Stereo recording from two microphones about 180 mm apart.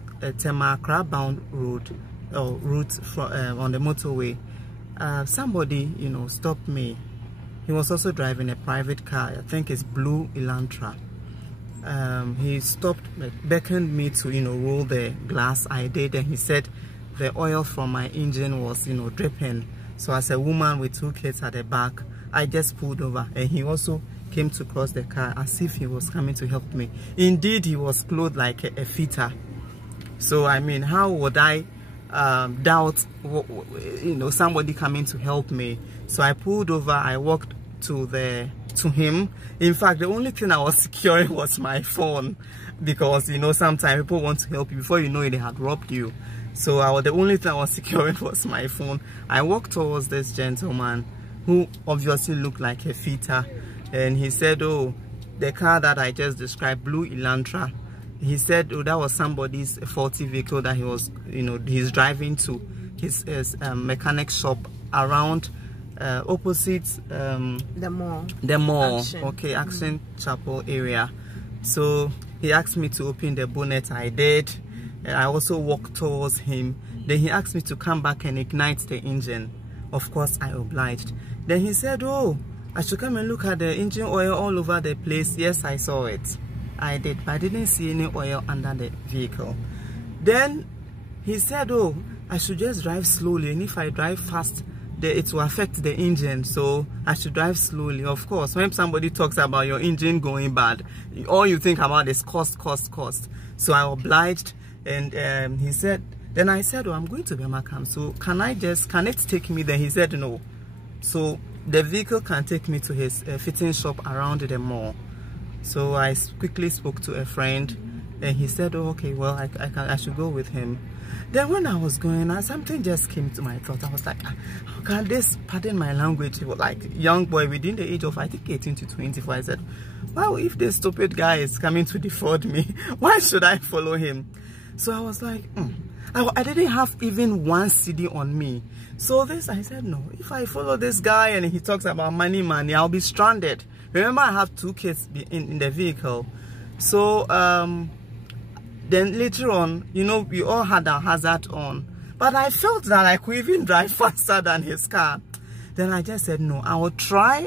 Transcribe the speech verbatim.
uh, Tema Accra bound road or route from, uh, on the motorway, uh, somebody, you know, stopped me. He was also driving a private car. I think it's blue Elantra. Um, he stopped, beckoned me to, you know, roll the glass. I did, and he said the oil from my engine was, you know, dripping. So as a woman with two kids at the back, I just pulled over, and he also came to cross the car as if he was coming to help me. Indeed, he was clothed like a, a fitter. So I mean, how would I um, doubt, you know, somebody coming to help me? So I pulled over. I walked to the to him. In fact, the only thing I was securing was my phone, because you know sometimes people want to help you, before you know it, they had robbed you. So I was, the only thing I was securing was my phone. I walked towards this gentleman who obviously looked like a fitter, and he said, oh, the car that I just described, blue Elantra, he said, oh, that was somebody's faulty vehicle that he was, you know, he's driving to his, his um, mechanic shop around uh, opposite um, the mall. The mall, Action. okay, Action mm-hmm. Chapel area. So he asked me to open the bonnet. I did. And I also walked towards him. Then he asked me to come back and ignite the engine. Of course, I obliged. Then he said, oh, I should come and look at the engine oil all over the place. Yes, I saw it. I did, but I didn't see any oil under the vehicle. Then he said, oh, I should just drive slowly, and if I drive fast, the, it will affect the engine, so I should drive slowly. Of course, when somebody talks about your engine going bad, all you think about is cost, cost, cost. So I obliged, and um, he said, then I said, oh, I'm going to Bemakam, so can I just, can it take me there? He said, no. So the vehicle can take me to his uh, fitting shop around the mall. So I quickly spoke to a friend, and he said, oh, okay, well, I, I, can, I should go with him. Then when I was going, uh, something just came to my thought. I was like, how can this, pardon my language, he was like young boy within the age of, I think, eighteen to twenty-four. I said, well, if this stupid guy is coming to defraud me, why should I follow him? So I was like, mm. I, I didn't have even one C D on me. So this, I said, no, if I follow this guy and he talks about money, money, I'll be stranded. Remember, I have two kids in, in the vehicle. So um, then later on, you know, we all had our hazard on. But I felt that I could even drive faster than his car. Then I just said, no, I will try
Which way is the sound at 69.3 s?
10° right (ahead or behind).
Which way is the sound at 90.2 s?
10° right (ahead or behind).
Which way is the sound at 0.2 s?
10° right (ahead or behind).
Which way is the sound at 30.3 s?
10° right (ahead or behind).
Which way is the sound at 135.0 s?
10° right (ahead or behind).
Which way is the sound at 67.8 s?
15° left (ahead or behind).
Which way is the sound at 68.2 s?
10° right (ahead or behind).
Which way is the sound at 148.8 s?
10° right (ahead or behind).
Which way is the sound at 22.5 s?
10° right (ahead or behind).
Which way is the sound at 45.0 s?
10° right (ahead or behind).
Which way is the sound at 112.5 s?
10° right (ahead or behind).